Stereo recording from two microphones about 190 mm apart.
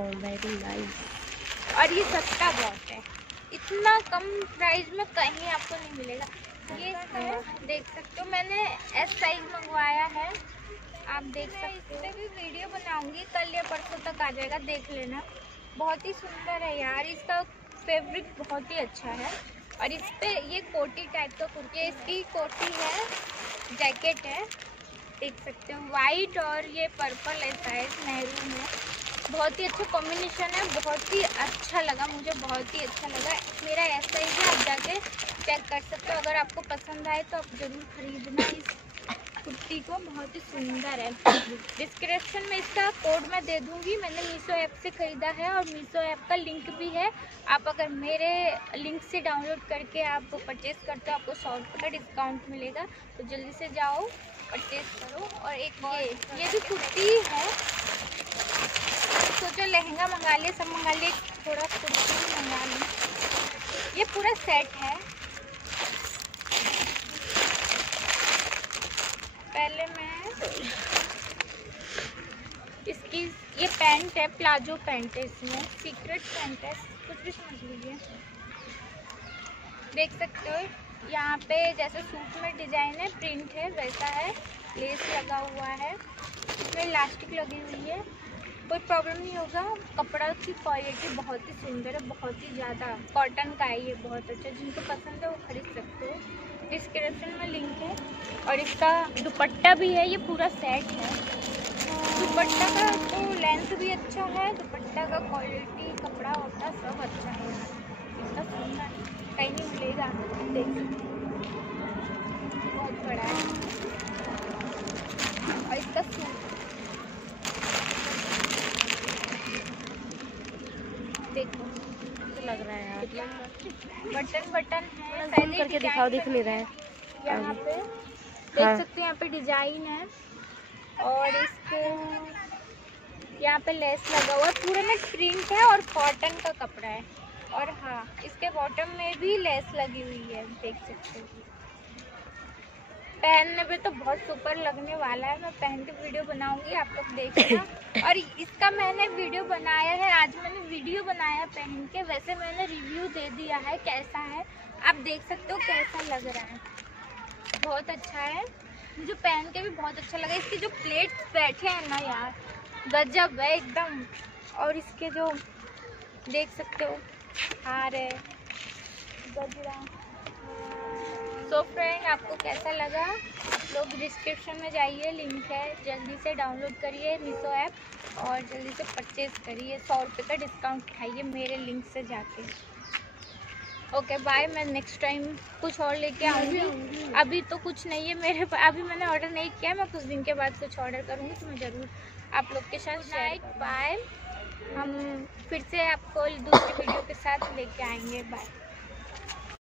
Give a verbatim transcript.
Very nice. और ये सस्ता बहुत है, इतना कम प्राइस में कहीं आपको नहीं मिलेगा। ये है, देख सकते हो मैंने एस साइज मंगवाया है, आप देख सकते हो। भी वीडियो बनाऊंगी कल या परसों तक आ जाएगा, देख लेना। बहुत ही सुंदर है यार, इसका फैब्रिक बहुत ही अच्छा है। और इस पे ये कोटी टाइप का कुर्ती, ये इसकी कोटी है, जैकेट है, देख सकते हो। वाइट और ये पर्पल ऐसा है, मैरून है, बहुत ही अच्छा कॉम्बिनेशन है। बहुत ही अच्छा लगा मुझे, बहुत ही अच्छा लगा। मेरा ऐसा ही है, आप जाके चेक कर सकते हो। अगर आपको पसंद आए तो आप ज़रूर खरीदना इस कुर्ती को, बहुत ही सुंदर है। डिस्क्रिप्शन में इसका कोड मैं दे दूंगी। मैंने मीशो ऐप से ख़रीदा है और मीशो ऐप का लिंक भी है। आप अगर मेरे लिंक से डाउनलोड करके आप परचेज़ करते हो, आपको सौ रुपये का डिस्काउंट मिलेगा। तो जल्दी से जाओ परचेज़ करो। और एक ये ये भी कुर्ती है, सोचो लहंगा मंगा लिया, सब मंगा लिया, थोड़ा कुर्ती भी मंगा ली। ये पूरा सेट है। पहले मैं इसकी ये पैंट है, प्लाजो पैंट है, इसमें सीक्रेट पैंट है, कुछ भी समझ लीजिए। देख सकते हो यहाँ पे जैसे सूट में डिजाइन है, प्रिंट है, वैसा है। लेस लगा हुआ है, इसमें इलास्टिक लगी हुई है, कोई प्रॉब्लम नहीं होगा। कपड़ा की क्वालिटी बहुत ही सुंदर है, बहुत ही ज़्यादा। कॉटन का है ये, बहुत अच्छा। जिनको पसंद है वो खरीद सकते हो, डिस्क्रिप्शन में लिंक है। और इसका दुपट्टा भी है, ये पूरा सेट है। दुपट्टा का तो लेंथ भी अच्छा है, दुपट्टा का क्वालिटी, कपड़ा होता सब अच्छा है। इतना सुंदर कहीं नहीं मिलेगा, देख सकते हो, बहुत बड़ा है। और इसका सूट देखो तो लग रहा है यार, बटन बटन है, जूम करके दिखाओ, दिख नहीं रहा है यहाँ पे। देख हाँ। सकते हो यहाँ पे डिजाइन है और इसके यहाँ पे लेस लगा हुआ है, पूरा में प्रिंट है और कॉटन का कपड़ा है। और हाँ, इसके बॉटम में भी लेस लगी हुई है, देख सकते हो। पहनने पे तो बहुत सुपर लगने वाला है, मैं पहन के वीडियो बनाऊंगी, आप लोग देखना। और इसका मैंने वीडियो बनाया है, आज मैंने वीडियो बनाया पहन के। वैसे मैंने रिव्यू दे दिया है कैसा है, आप देख सकते हो कैसा लग रहा है। बहुत अच्छा है, मुझे पहन के भी बहुत अच्छा लगा। इसके जो प्लेट्स बैठे हैं ना यार, गजब है एकदम। और इसके जो देख सकते हो हार है, गजरा। तो फ्रेंड, आपको कैसा लगा? लोग डिस्क्रिप्शन में जाइए, लिंक है, जल्दी से डाउनलोड करिए मीशो ऐप और जल्दी से परचेज़ करिए। सौ रुपये का डिस्काउंट उठाइए मेरे लिंक से जाके। ओके बाय, मैं नेक्स्ट टाइम कुछ और लेके आऊँगी। अभी तो कुछ नहीं है मेरे पास, अभी मैंने ऑर्डर नहीं किया, मैं कुछ दिन के बाद कुछ ऑर्डर करूँगी तो मैं ज़रूर आप लोग के साथ शेयर करूँगी। बाय, हम फिर से आपको दूसरी वीडियो के साथ लेके आएंगे। बाय।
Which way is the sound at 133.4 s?
15° left (ahead or behind).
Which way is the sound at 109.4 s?
10° left (ahead or behind).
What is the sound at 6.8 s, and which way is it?
A child's voice, centre (ahead or behind).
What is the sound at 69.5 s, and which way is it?
Speech, centre (ahead or behind).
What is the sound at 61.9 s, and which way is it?
Speech, 10° right (ahead or behind).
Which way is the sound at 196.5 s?
20° left (ahead or behind).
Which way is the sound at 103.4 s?
5° left (ahead or behind).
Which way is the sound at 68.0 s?
10° right (ahead or behind).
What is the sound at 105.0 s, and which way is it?
Speech, 10° left (ahead or behind).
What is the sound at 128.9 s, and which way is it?
A woman's voice, 15° left (ahead or behind).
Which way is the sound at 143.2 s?
10° left (ahead or behind).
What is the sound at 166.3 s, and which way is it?
Speech, 5° left (ahead or behind).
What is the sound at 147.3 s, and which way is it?
Speech, 10° right (ahead or behind).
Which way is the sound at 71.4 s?
5° right (ahead or behind).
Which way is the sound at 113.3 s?
10° right (ahead or behind).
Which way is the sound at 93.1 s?
5° left (ahead or behind).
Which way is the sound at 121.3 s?
Centre (ahead or behind).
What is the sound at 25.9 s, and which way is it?
Speech, 5° left (ahead or behind).